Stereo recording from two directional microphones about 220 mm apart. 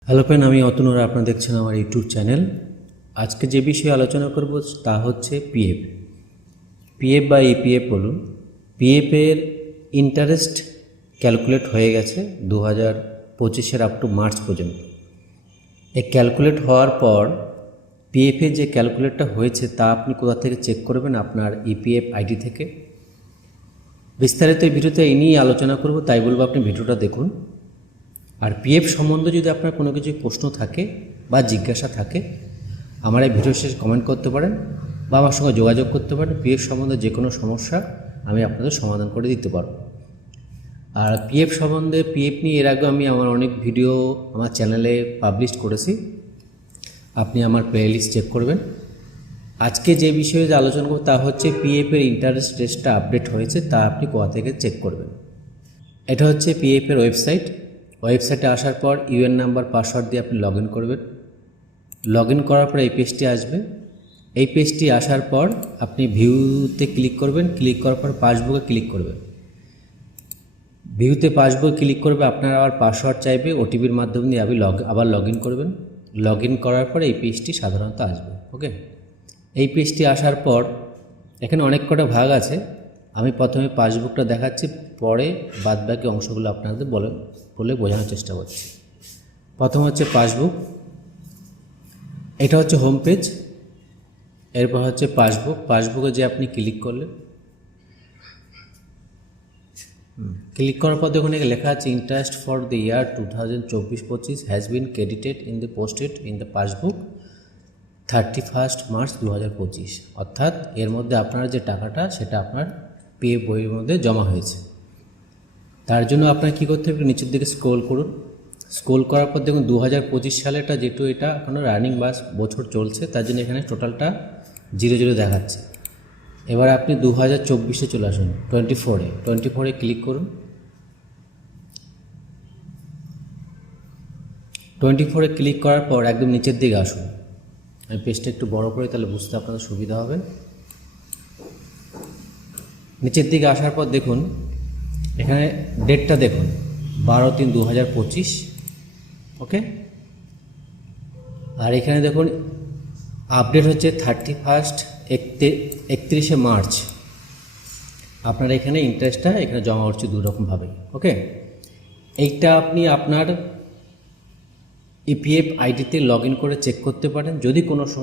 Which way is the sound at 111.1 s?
60° right (ahead or behind).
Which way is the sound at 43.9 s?
65° right (ahead or behind).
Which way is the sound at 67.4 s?
40° right (ahead or behind).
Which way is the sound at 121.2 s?
40° right (ahead or behind).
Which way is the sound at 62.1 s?
35° right (ahead or behind).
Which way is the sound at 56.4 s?
40° right (ahead or behind).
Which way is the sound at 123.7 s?
40° right (ahead or behind).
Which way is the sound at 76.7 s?
40° right (ahead or behind).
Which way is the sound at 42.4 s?
50° right (ahead or behind).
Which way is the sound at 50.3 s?
65° right (ahead or behind).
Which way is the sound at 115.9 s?
55° right (ahead or behind).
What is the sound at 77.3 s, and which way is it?
Speech, 65° right (ahead or behind).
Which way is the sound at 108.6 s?
55° right (ahead or behind).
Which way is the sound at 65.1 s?
40° right (ahead or behind).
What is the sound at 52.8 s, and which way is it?
A man's voice, 40° right (ahead or behind).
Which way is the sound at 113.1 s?
40° right (ahead or behind).